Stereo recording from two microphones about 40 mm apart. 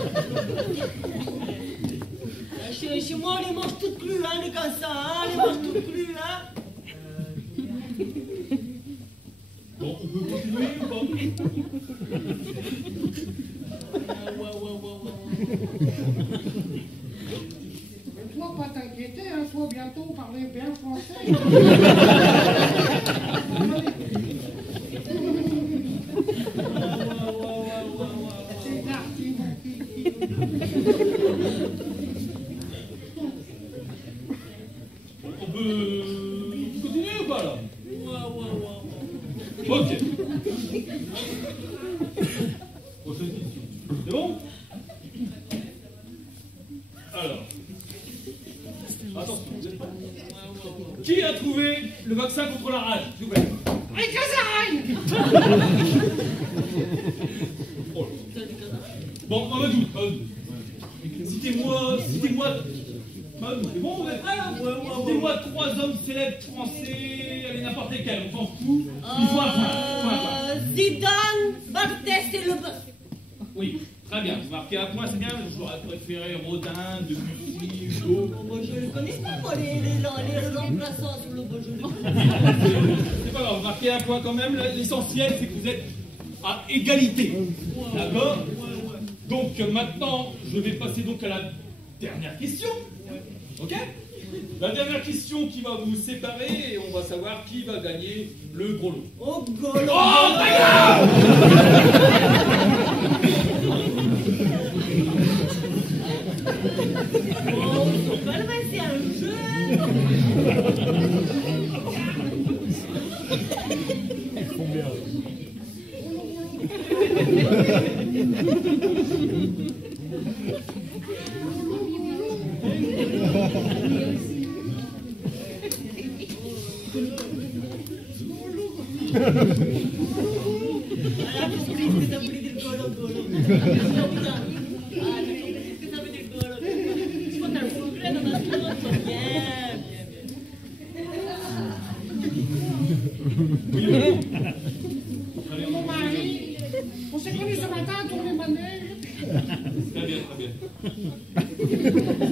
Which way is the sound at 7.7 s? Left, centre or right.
Centre.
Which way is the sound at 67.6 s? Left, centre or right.
Centre.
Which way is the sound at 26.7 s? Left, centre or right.
Centre.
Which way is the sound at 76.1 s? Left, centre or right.
Centre.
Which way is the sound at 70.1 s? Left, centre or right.
Left.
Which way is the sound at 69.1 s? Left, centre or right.
Centre.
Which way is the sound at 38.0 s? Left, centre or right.
Centre.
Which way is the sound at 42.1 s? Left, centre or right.
Right.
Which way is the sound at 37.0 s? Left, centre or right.
Left.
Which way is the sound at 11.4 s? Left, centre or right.
Centre.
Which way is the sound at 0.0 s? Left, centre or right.
Left.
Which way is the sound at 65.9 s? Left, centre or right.
Left.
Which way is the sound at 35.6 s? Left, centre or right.
Centre.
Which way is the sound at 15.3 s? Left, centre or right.
Centre.